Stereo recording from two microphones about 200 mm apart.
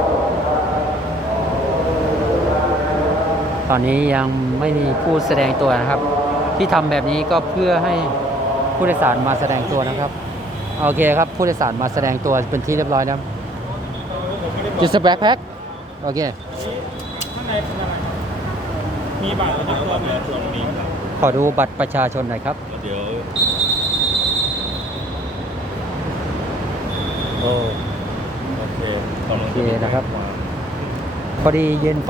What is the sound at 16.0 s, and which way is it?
Speech, 20° right (ahead or behind).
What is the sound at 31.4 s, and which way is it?
Speech, 10° right (ahead or behind).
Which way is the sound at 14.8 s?
25° right (ahead or behind).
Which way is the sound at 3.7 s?
5° right (ahead or behind).